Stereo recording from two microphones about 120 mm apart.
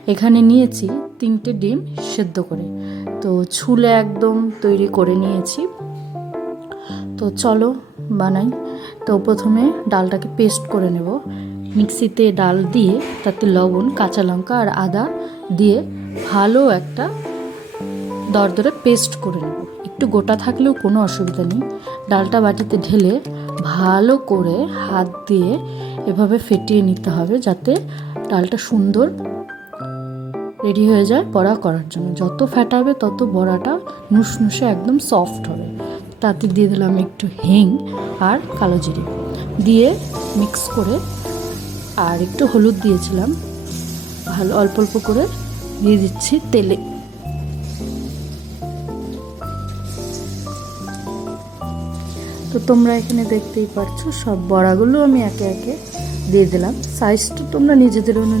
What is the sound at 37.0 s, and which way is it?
Speech, 80° right.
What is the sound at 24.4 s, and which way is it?
Speech, 55° right (ahead or behind).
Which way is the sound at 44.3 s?
55° right (ahead or behind).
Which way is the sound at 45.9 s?
80° right.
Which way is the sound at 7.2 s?
40° right (ahead or behind).